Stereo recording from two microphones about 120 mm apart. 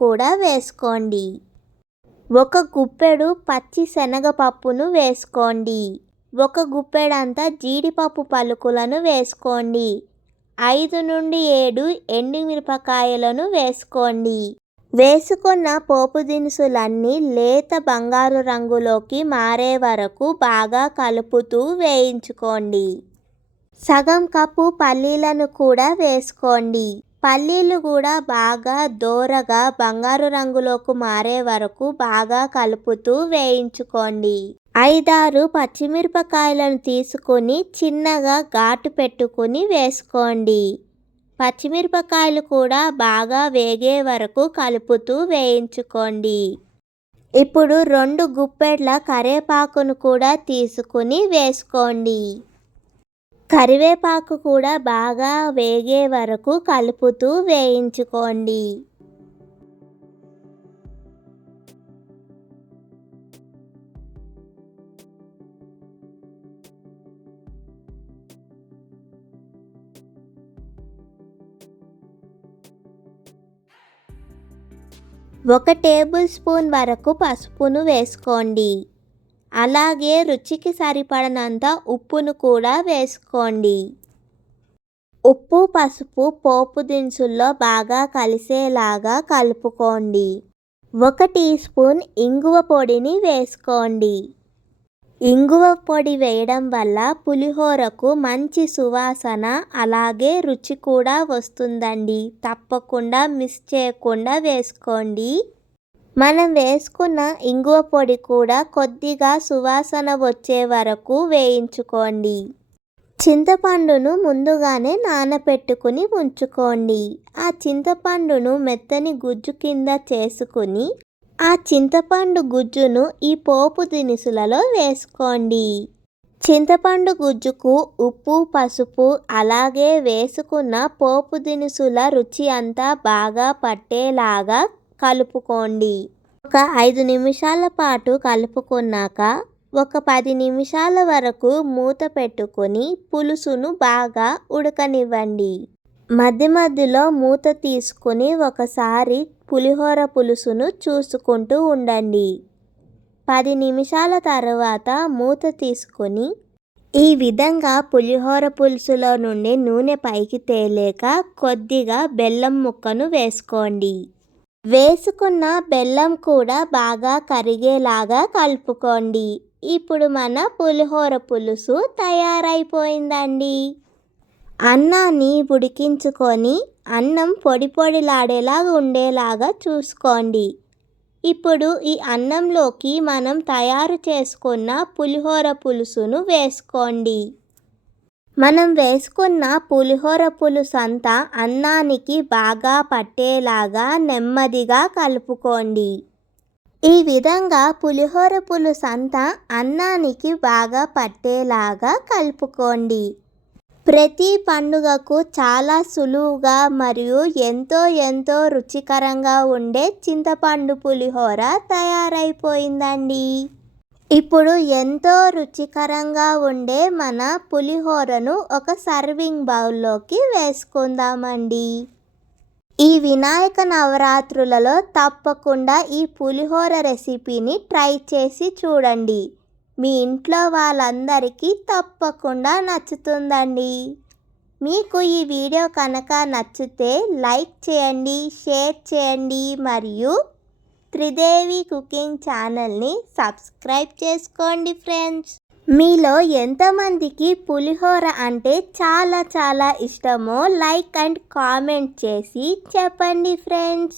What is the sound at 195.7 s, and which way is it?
Speech, 20° right (ahead or behind).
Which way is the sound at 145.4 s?
10° right (ahead or behind).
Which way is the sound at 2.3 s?
20° right (ahead or behind).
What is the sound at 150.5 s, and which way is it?
A woman's voice, 20° left (ahead or behind).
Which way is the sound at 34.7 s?
20° right (ahead or behind).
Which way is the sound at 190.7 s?
35° left (ahead or behind).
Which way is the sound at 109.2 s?
15° right (ahead or behind).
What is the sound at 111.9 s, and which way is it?
A child's voice, 20° right (ahead or behind).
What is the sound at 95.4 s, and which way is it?
A woman's voice, 10° right (ahead or behind).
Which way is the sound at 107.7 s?
15° right (ahead or behind).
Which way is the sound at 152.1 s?
15° right (ahead or behind).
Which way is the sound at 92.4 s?
10° right (ahead or behind).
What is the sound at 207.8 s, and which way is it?
A child's voice, 25° right (ahead or behind).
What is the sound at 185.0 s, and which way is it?
Speech, 45° left (ahead or behind).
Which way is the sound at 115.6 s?
20° right (ahead or behind).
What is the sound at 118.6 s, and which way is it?
A woman's voice, 20° right (ahead or behind).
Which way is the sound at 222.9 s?
25° right (ahead or behind).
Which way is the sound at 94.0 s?
20° right (ahead or behind).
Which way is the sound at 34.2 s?
35° right (ahead or behind).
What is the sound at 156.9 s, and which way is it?
A woman's voice, 25° right (ahead or behind).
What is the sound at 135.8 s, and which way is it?
A woman's voice, 25° right (ahead or behind).